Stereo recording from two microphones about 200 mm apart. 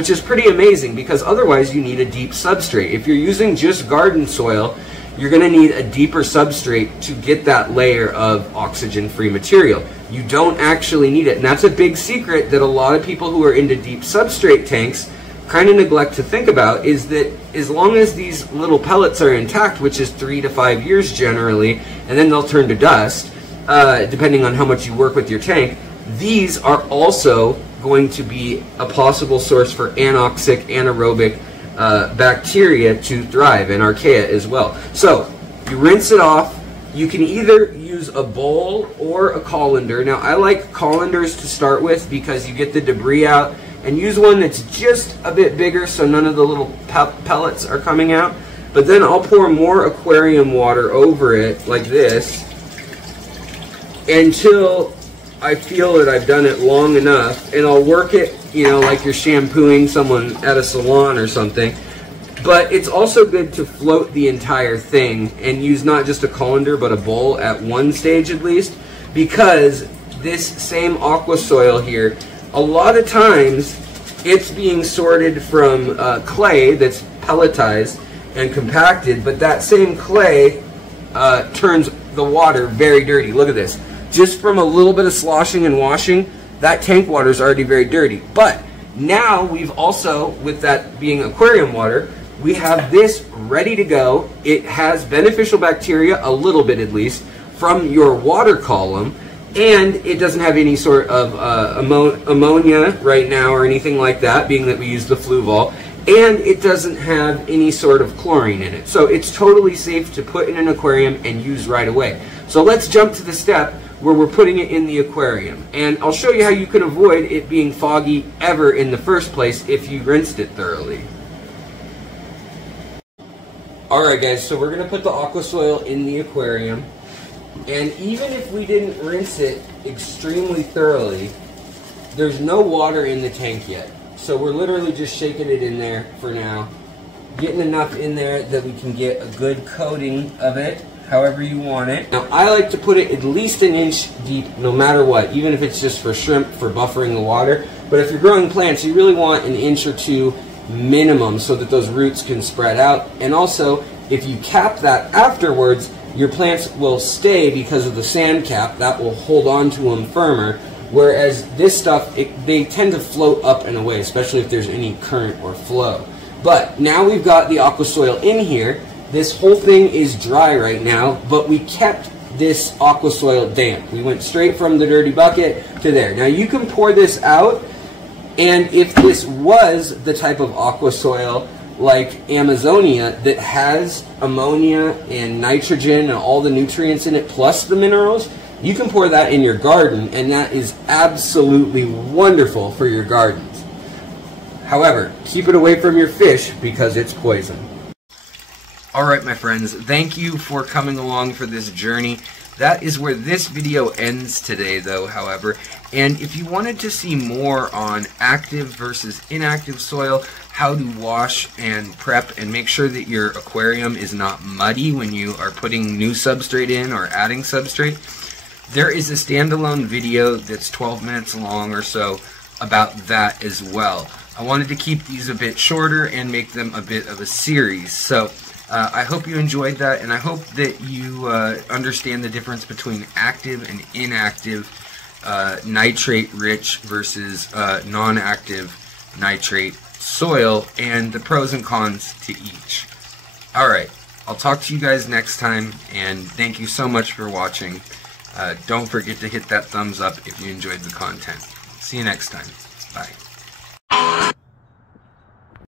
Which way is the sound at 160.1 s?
25° right (ahead or behind).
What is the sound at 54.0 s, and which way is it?
A man's voice, centre (ahead or behind).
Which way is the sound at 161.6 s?
25° right (ahead or behind).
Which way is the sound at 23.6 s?
5° right (ahead or behind).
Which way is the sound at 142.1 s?
25° right (ahead or behind).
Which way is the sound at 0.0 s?
Centre (ahead or behind).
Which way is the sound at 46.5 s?
5° left (ahead or behind).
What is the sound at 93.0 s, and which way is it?
Speech, centre (ahead or behind).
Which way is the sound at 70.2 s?
Centre (ahead or behind).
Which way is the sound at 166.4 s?
25° right (ahead or behind).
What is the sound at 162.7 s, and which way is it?
A man's voice, 30° right (ahead or behind).